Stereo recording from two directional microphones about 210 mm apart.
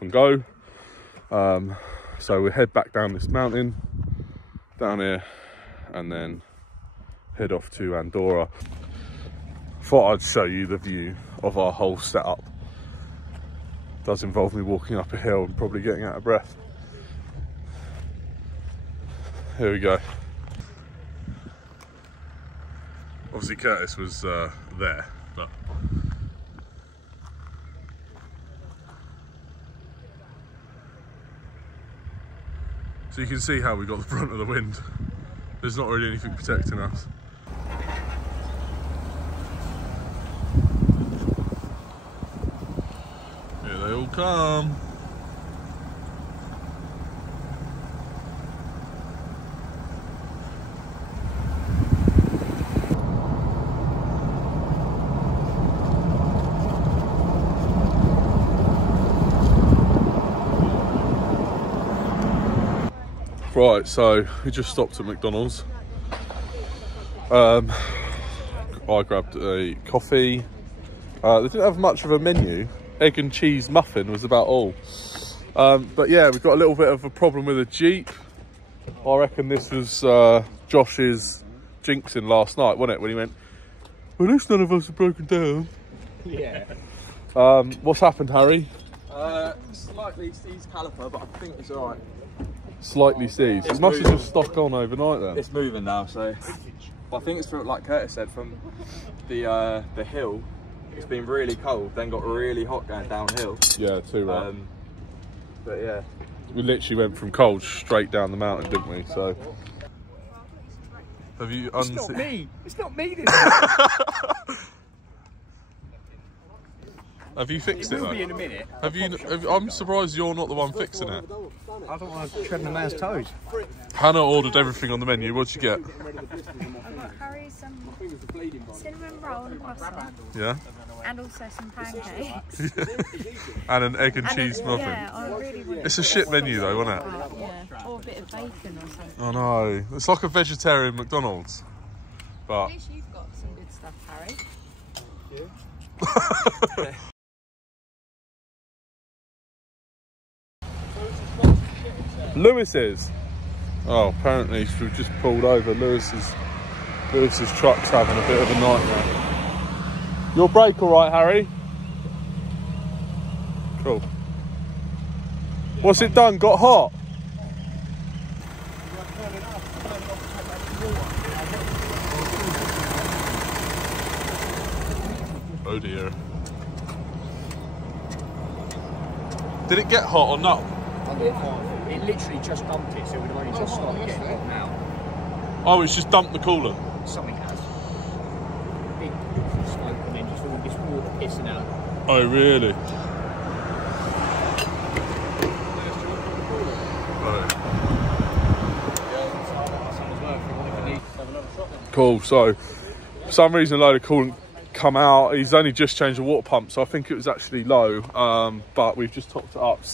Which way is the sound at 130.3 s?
15° right (ahead or behind).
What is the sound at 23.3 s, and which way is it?
Speech, 15° right (ahead or behind).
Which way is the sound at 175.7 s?
Centre (ahead or behind).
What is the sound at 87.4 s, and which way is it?
Speech, 10° left (ahead or behind).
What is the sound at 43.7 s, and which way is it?
Vehicle, 25° right (ahead or behind).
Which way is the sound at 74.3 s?
20° left (ahead or behind).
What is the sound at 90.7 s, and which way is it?
Speech, 15° left (ahead or behind).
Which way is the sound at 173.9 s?
5° right (ahead or behind).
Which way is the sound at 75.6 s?
10° right (ahead or behind).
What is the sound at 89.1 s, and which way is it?
Speech, centre (ahead or behind).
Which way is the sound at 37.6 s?
10° right (ahead or behind).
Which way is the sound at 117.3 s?
25° right (ahead or behind).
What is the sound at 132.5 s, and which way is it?
Speech, 15° right (ahead or behind).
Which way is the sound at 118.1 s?
5° right (ahead or behind).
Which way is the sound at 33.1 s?
20° right (ahead or behind).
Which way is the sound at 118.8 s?
25° right (ahead or behind).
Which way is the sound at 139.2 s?
30° right (ahead or behind).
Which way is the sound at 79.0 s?
10° left (ahead or behind).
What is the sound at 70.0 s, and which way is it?
Speech, 10° left (ahead or behind).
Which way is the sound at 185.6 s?
25° right (ahead or behind).